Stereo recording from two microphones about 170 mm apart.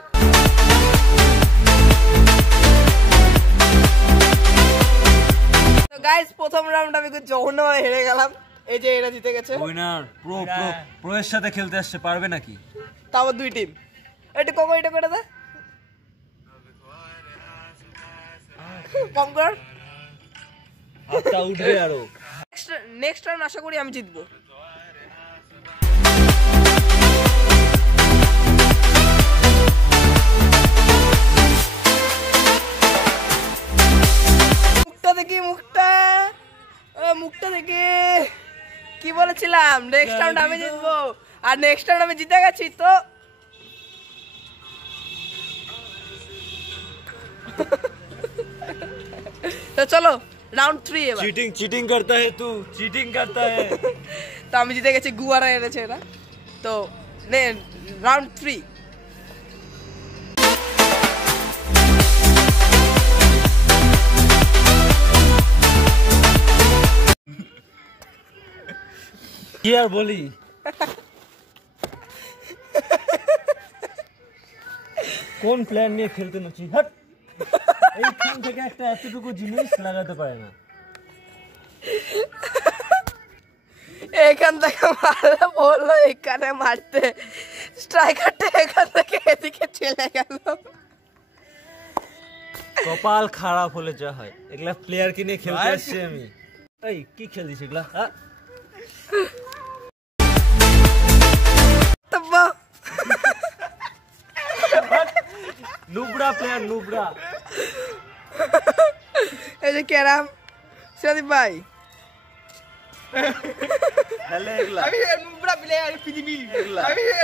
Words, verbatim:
তো গাইস প্রথম রাউন্ড আমি খুব জঘন্যভাবে হেরে গেলাম। এই যে এরা জিতে গেছে। উইনার প্রো প্রো প্রো এর সাথে খেলতে আসছে, পারবে নাকি? তাও দুই টিম। এটা কোকো এটা করে দে। কম কর। আচ্ছা উঠবে আরো। নেক্সট নেক্সট রাউন্ড আশা করি আমি জিতবো। মুখটা দেখি মুখটা মুখটা দেখি কি বলেছিলাম নেক্সট রাউন্ড আমি জিতবো, আর নেক্সট রাউন্ড আমি জিতে গেছি। তো तो चलो राउंड थ्री है। चीटिंग चीटिंग करता है तू, चीटिंग करता है। तो আমি জিতে গেছি, গুয়ারা এনেছে এটা। তো নে রাউন্ড থ্রি। কি আর বলি, কোন প্ল্যান নিয়ে খেলতে নছি? হট, এইখান থেকে একটা এতটুকু জিনিস লাগাতে পারে না। এখান থেকে মারলে বললো এখানে মারতে, স্ট্রাইকারটা এখান থেকে এদিকে চলে গেল। কপাল খারাপ হলে যা হয়। এগুলা প্লেয়ারকে নিয়ে খেলতে আসছি আমি। এই কি খেলছিস এগুলা? হ্যাঁ তব্বা নুবড়া প্লেয়ার, নুবড়া। এই যে ক্যারাম সাদিক ভাই খেলে এগুলা। আমি নুবড়া প্লেয়ার পৃথিবী এগুলা।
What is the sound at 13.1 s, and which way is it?
A man's voice, 20° right (ahead or behind).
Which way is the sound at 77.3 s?
40° right (ahead or behind).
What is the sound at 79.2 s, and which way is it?
Speech, 20° left (ahead or behind).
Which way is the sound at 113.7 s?
5° right (ahead or behind).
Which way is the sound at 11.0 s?
25° left (ahead or behind).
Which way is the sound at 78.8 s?
35° left (ahead or behind).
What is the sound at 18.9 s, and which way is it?
A man's voice, 25° right (ahead or behind).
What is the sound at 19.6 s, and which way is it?
Music, 40° left (ahead or behind).